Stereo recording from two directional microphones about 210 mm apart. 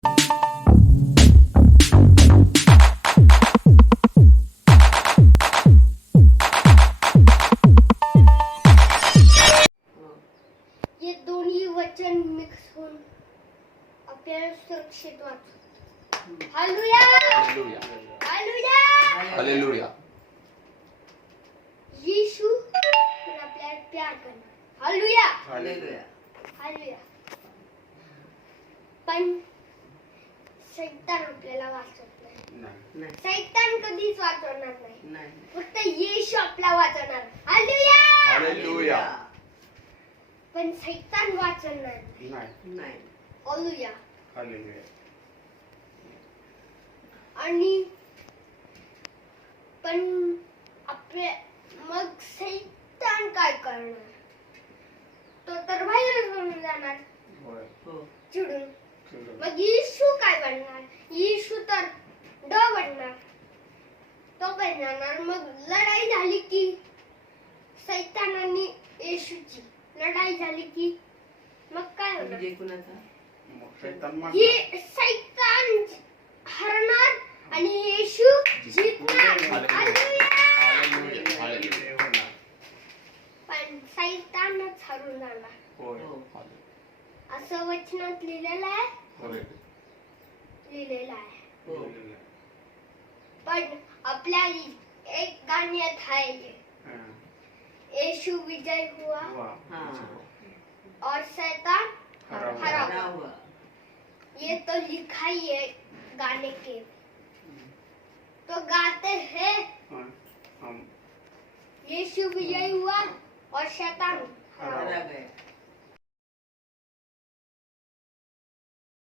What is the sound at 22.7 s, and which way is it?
Music, 40° right (ahead or behind).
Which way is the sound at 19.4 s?
20° right (ahead or behind).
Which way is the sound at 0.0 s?
Centre (ahead or behind).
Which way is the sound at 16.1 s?
20° right (ahead or behind).